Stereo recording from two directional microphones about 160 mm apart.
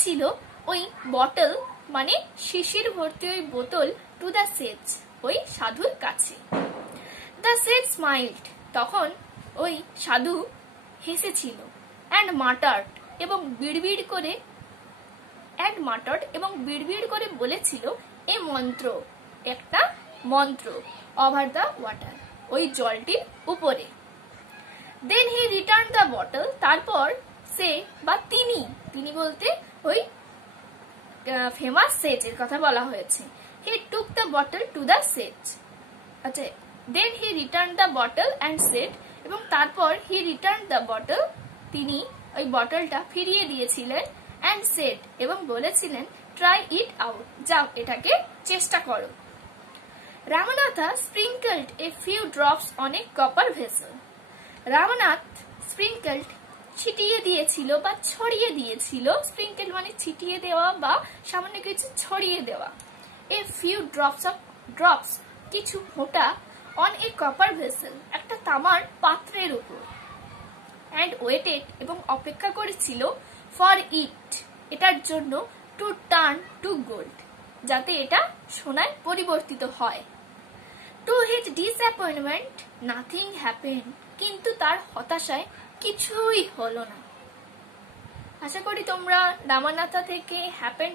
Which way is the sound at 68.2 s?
15° right (ahead or behind).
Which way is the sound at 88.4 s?
15° right (ahead or behind).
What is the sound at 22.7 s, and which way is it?
A woman's voice, 10° right (ahead or behind).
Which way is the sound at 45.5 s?
15° right (ahead or behind).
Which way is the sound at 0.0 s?
10° right (ahead or behind).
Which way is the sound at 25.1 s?
15° right (ahead or behind).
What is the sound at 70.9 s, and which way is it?
A woman's voice, 15° right (ahead or behind).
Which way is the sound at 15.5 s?
10° right (ahead or behind).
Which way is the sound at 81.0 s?
10° right (ahead or behind).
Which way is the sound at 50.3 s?
10° right (ahead or behind).